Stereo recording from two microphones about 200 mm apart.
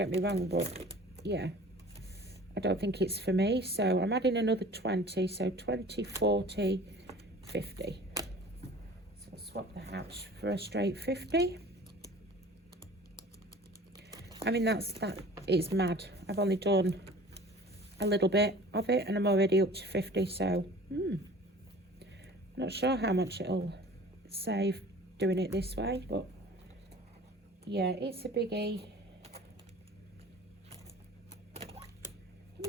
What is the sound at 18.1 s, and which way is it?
Speech, 55° right (ahead or behind).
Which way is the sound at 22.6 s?
55° right (ahead or behind).